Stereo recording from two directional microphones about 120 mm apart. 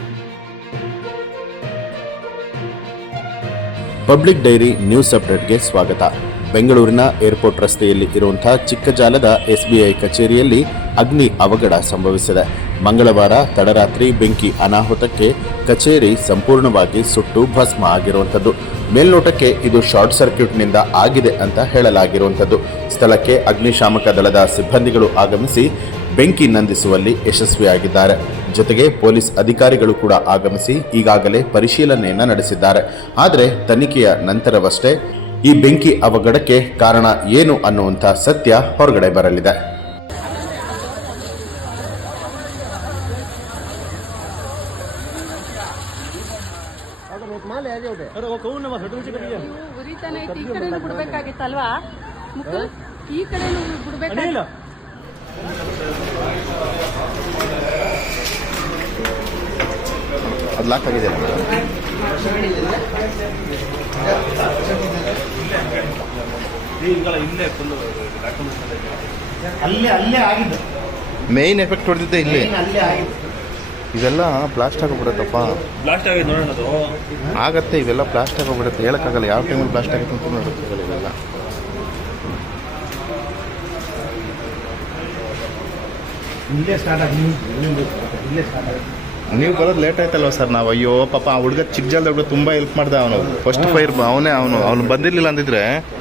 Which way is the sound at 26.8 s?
30° left (ahead or behind).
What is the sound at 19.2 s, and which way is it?
A man's voice, 30° left (ahead or behind).